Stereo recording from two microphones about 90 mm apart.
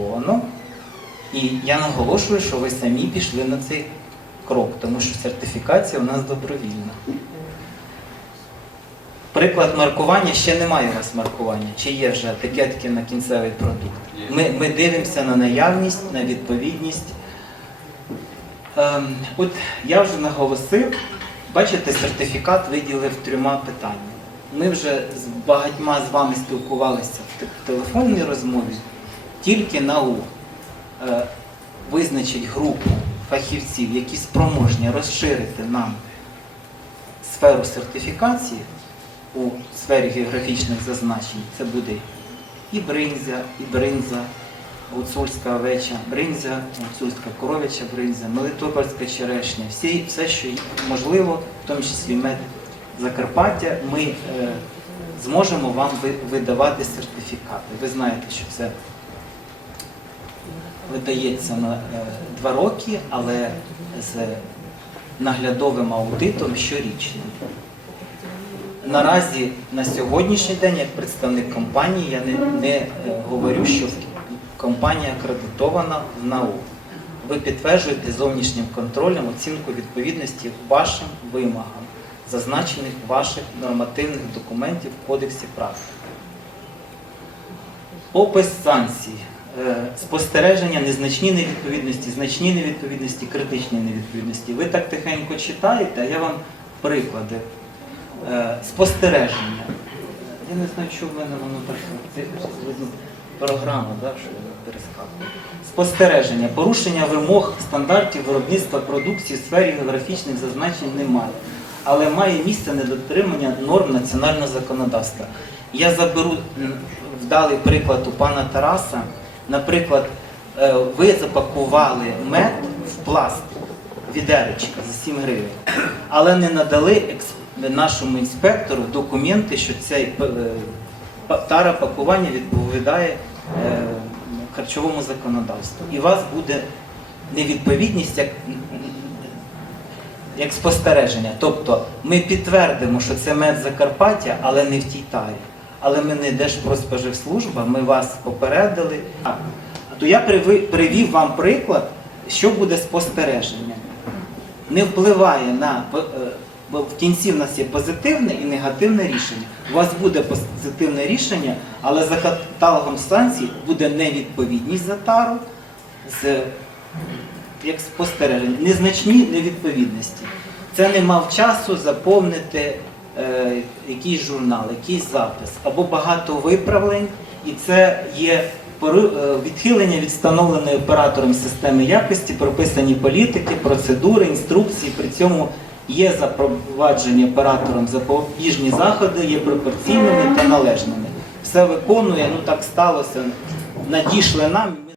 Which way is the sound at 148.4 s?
15° right (ahead or behind).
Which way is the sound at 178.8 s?
20° right (ahead or behind).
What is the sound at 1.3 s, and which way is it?
A man's voice, 20° right (ahead or behind).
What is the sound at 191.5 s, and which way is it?
Speech, 15° right (ahead or behind).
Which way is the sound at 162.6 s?
15° right (ahead or behind).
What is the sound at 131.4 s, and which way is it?
A man's voice, 15° right (ahead or behind).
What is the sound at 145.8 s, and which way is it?
A man's voice, 15° right (ahead or behind).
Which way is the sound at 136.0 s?
20° right (ahead or behind).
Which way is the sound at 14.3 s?
15° right (ahead or behind).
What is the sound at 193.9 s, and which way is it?
Speech, 15° right (ahead or behind).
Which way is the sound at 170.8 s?
15° right (ahead or behind).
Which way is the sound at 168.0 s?
15° right (ahead or behind).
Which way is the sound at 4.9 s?
15° right (ahead or behind).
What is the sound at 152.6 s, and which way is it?
Speech, 15° right (ahead or behind).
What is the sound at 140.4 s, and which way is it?
A man's voice, 20° right (ahead or behind).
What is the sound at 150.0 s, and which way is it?
A man's voice, 15° right (ahead or behind).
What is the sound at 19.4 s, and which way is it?
A man's voice, 20° right (ahead or behind).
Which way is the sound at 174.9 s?
15° right (ahead or behind).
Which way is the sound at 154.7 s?
15° right (ahead or behind).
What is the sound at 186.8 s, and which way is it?
Speech, 20° right (ahead or behind).